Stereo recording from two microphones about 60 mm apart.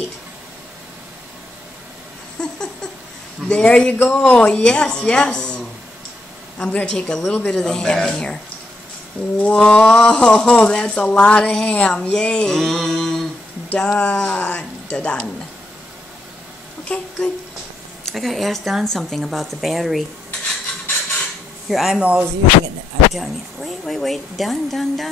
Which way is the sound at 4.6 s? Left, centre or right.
Centre.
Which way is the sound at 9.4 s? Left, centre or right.
Centre.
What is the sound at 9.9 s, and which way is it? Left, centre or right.
Speech, centre.